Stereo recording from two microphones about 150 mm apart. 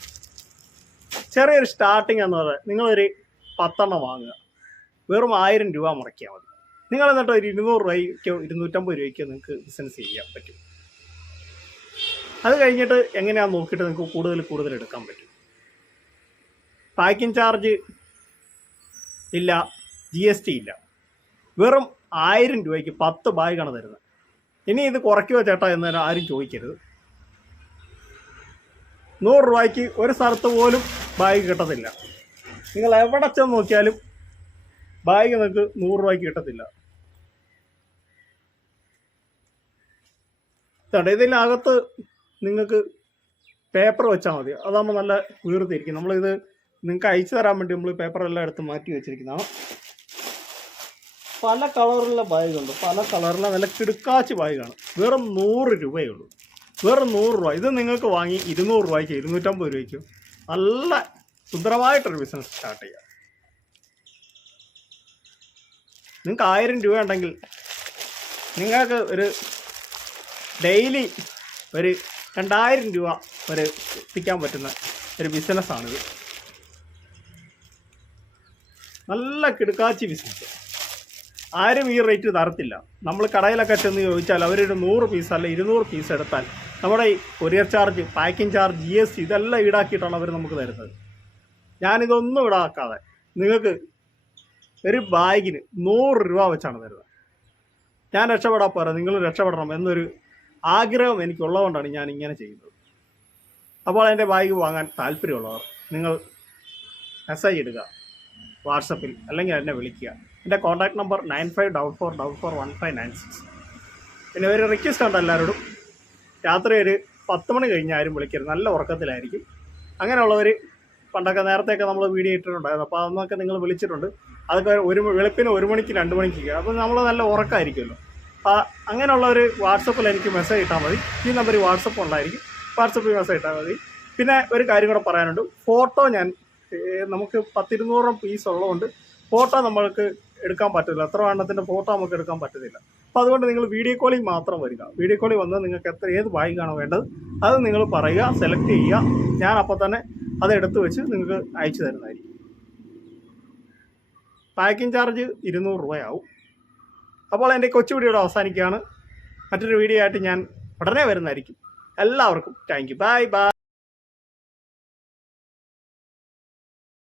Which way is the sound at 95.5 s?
5° right (ahead or behind).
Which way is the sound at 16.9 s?
10° right (ahead or behind).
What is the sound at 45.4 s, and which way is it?
Speech, centre (ahead or behind).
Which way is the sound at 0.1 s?
15° right (ahead or behind).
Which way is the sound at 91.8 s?
5° right (ahead or behind).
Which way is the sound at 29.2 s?
10° right (ahead or behind).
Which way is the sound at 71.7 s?
Centre (ahead or behind).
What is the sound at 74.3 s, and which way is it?
Speech, 5° right (ahead or behind).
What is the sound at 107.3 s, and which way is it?
Speech, 10° right (ahead or behind).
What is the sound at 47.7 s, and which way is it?
Speech, 5° left (ahead or behind).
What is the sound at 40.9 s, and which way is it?
Speech, 5° right (ahead or behind).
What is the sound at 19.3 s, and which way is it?
A man's voice, 5° right (ahead or behind).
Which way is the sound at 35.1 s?
10° left (ahead or behind).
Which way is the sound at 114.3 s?
10° right (ahead or behind).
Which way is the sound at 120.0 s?
5° right (ahead or behind).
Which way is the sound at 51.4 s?
30° right (ahead or behind).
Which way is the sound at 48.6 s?
10° right (ahead or behind).